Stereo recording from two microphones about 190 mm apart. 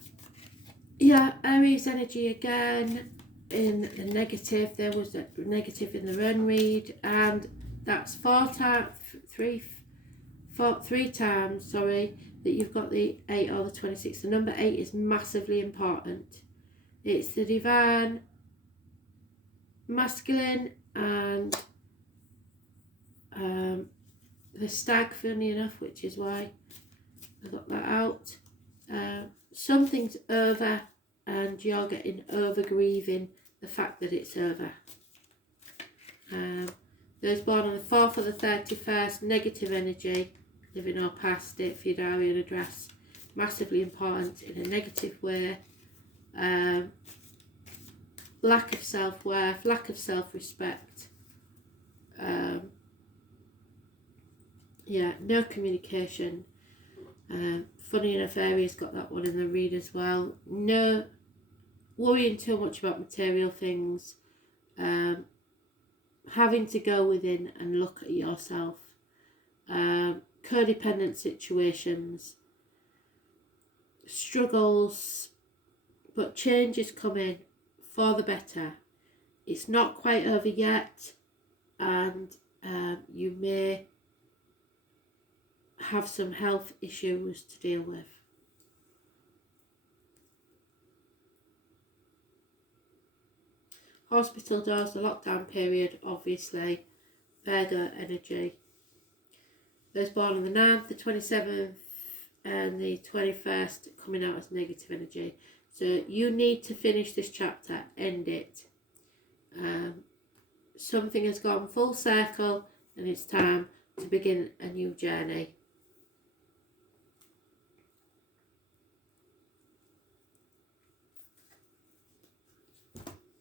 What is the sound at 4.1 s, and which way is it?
Speech, 50° left (ahead or behind).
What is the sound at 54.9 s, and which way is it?
Speech, 40° left (ahead or behind).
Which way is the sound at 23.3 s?
45° left (ahead or behind).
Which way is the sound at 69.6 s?
45° left (ahead or behind).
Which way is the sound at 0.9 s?
45° left (ahead or behind).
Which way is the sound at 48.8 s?
45° left (ahead or behind).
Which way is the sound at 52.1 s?
45° left (ahead or behind).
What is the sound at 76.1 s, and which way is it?
Speech, 40° left (ahead or behind).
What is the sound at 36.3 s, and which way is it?
Speech, 45° left (ahead or behind).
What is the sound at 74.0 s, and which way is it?
Speech, 45° left (ahead or behind).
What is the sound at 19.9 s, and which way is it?
Speech, 50° left (ahead or behind).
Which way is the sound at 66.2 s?
40° left (ahead or behind).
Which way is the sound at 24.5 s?
45° left (ahead or behind).